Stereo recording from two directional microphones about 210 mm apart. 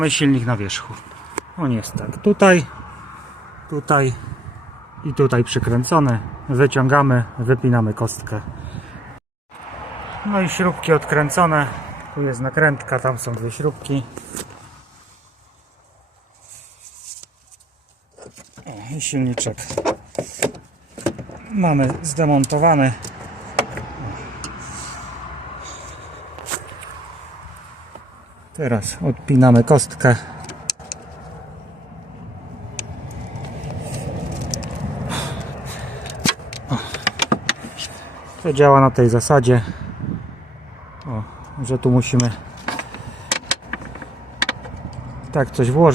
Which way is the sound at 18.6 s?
40° right (ahead or behind).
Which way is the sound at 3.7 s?
25° right (ahead or behind).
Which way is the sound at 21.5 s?
35° right (ahead or behind).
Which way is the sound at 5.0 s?
5° right (ahead or behind).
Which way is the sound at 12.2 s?
20° right (ahead or behind).